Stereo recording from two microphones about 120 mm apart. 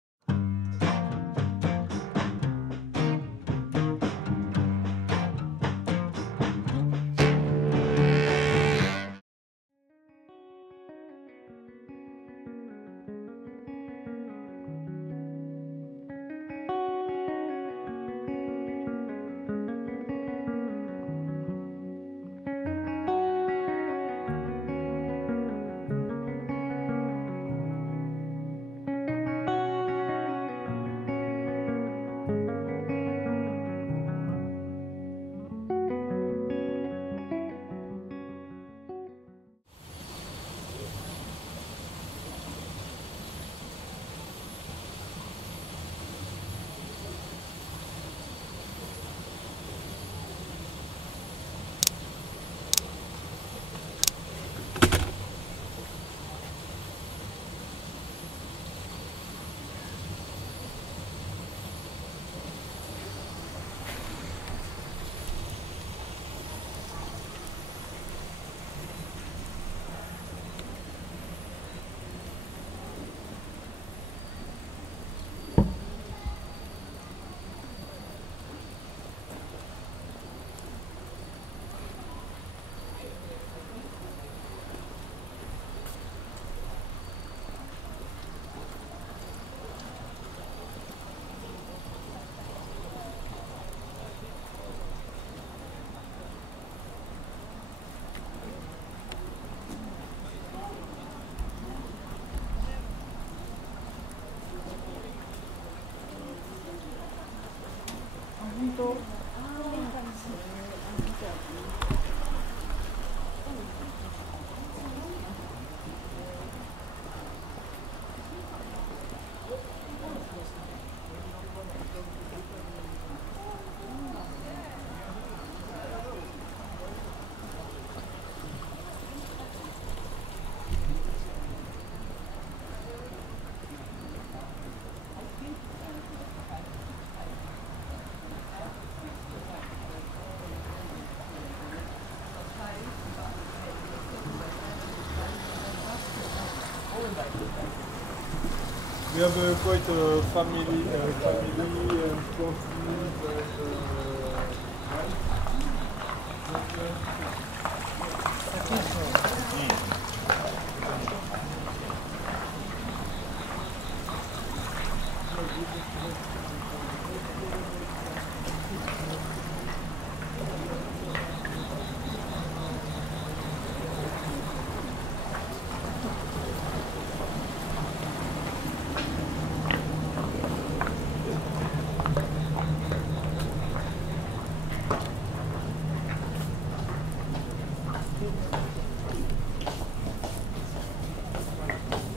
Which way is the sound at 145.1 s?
35° left (ahead or behind).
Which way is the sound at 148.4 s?
30° left (ahead or behind).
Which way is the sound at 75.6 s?
15° left (ahead or behind).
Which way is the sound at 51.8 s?
Centre (ahead or behind).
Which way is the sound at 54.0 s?
Centre (ahead or behind).